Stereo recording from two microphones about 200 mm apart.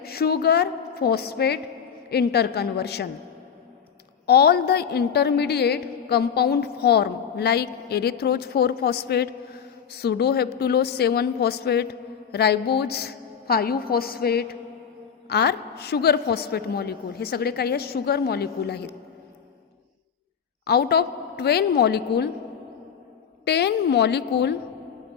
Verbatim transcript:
sugar phosphate interconversion. All the intermediate compound form like erythroz four phosphate, pseudoheptulose seven phosphate, ribose five phosphate are sugar phosphate molecule. हे सगळे काही आहेत sugar molecule आहेत. Out of twelve molecule ten molecule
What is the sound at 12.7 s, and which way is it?
A woman's voice, 55° left (ahead or behind).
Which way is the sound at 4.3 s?
55° left (ahead or behind).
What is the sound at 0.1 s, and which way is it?
A woman's voice, 50° left (ahead or behind).